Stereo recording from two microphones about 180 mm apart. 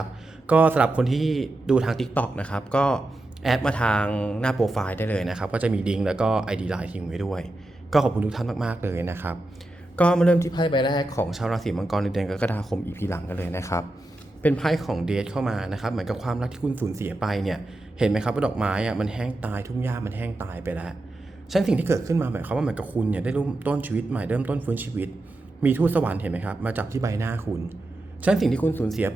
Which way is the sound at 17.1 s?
Centre (ahead or behind).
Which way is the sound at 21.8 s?
15° right (ahead or behind).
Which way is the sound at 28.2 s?
Centre (ahead or behind).